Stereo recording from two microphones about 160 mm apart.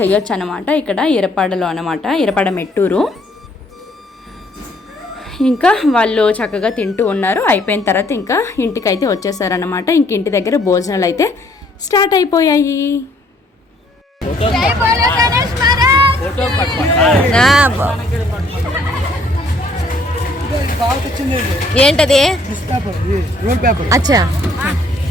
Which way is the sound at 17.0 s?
5° left (ahead or behind).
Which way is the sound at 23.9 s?
20° right (ahead or behind).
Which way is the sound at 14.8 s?
20° right (ahead or behind).